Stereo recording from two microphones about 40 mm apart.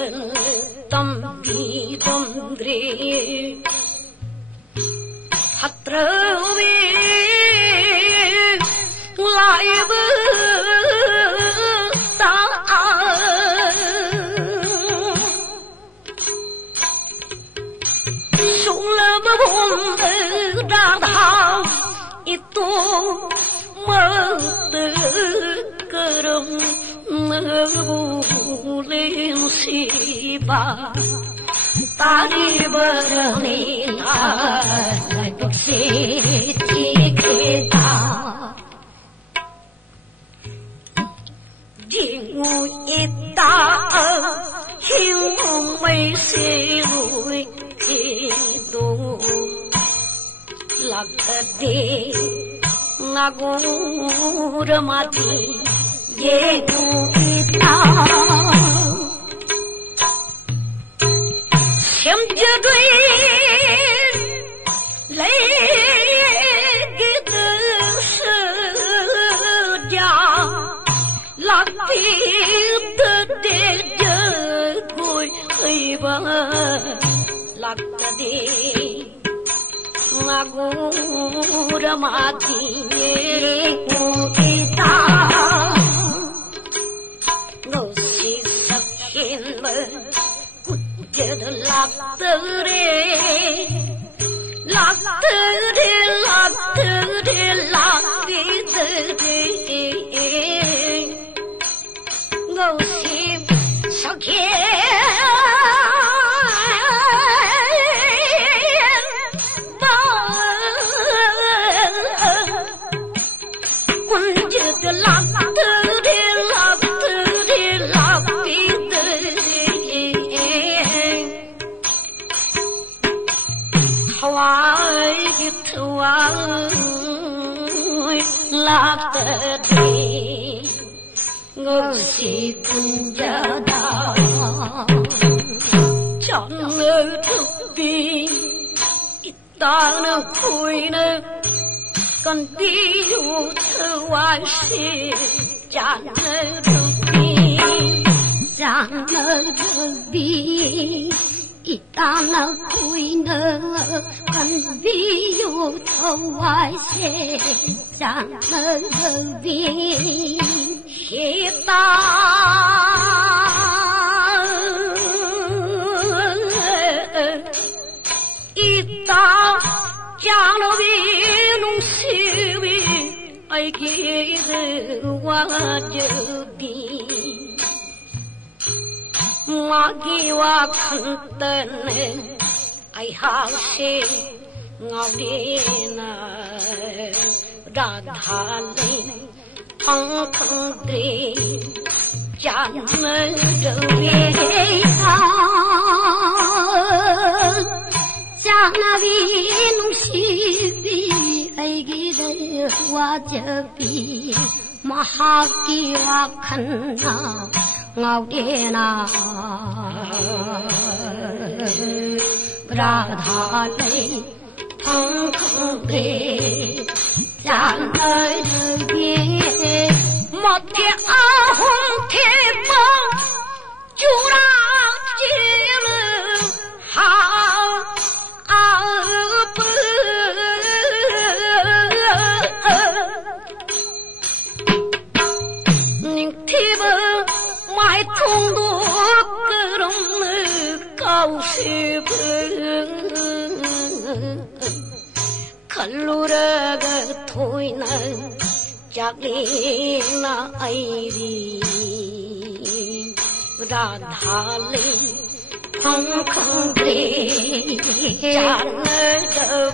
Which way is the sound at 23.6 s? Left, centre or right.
Right.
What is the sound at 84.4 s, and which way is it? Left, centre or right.
Music, right.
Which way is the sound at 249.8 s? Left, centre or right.
Right.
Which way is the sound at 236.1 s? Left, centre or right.
Right.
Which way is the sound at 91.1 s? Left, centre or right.
Right.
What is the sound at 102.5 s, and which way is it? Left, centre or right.
Music, right.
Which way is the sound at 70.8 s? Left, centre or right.
Right.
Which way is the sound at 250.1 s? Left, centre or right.
Right.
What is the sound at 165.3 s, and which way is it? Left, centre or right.
Music, right.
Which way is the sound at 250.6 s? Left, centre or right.
Right.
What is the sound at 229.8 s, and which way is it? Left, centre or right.
Yodeling, right.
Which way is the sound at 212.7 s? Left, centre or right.
Right.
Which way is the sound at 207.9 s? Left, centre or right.
Right.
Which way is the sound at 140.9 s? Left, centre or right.
Right.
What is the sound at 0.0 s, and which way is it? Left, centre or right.
Music, right.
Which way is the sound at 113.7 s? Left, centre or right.
Right.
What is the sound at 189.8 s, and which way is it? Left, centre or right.
Speech, right.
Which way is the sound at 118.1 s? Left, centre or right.
Right.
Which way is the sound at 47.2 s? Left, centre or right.
Right.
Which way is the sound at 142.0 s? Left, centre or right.
Right.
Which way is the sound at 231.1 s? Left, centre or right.
Right.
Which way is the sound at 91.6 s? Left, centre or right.
Right.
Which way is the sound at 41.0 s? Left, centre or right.
Right.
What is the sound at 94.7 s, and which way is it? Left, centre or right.
Music, right.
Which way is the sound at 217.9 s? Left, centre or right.
Right.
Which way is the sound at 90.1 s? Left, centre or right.
Right.